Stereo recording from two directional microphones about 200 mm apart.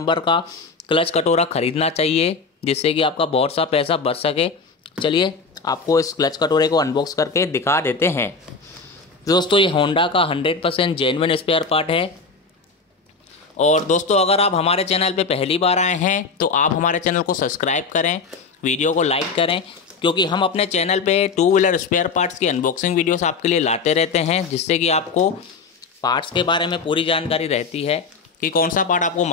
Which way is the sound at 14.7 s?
30° left (ahead or behind).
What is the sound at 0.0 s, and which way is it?
Speech, 25° left (ahead or behind).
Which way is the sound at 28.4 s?
45° left (ahead or behind).